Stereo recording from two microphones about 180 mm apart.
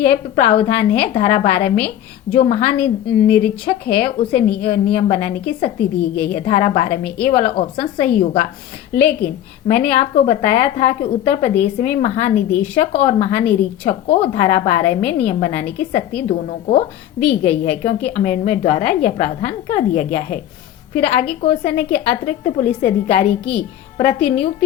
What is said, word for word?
ये प्रावधान है धारा बारह में, जो महानिरीक्षक है उसे नियम बनाने की शक्ति दी गई है धारा बारह में। ये वाला ऑप्शन सही होगा। लेकिन मैंने आपको बताया था कि उत्तर प्रदेश में महानिदेशक और महानिरीक्षक को धारा बारह में नियम बनाने की शक्ति दोनों को दी गई है, क्योंकि अमेंडमेंट द्वारा यह प्रावधान कर दिया गया है। फिर आगे क्वेश्चन है कि अतिरिक्त पुलिस अधिकारी की प्रतिनियुक्ति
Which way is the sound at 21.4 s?
30° left (ahead or behind).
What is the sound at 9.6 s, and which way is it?
A woman's voice, 35° left (ahead or behind).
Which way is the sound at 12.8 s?
40° left (ahead or behind).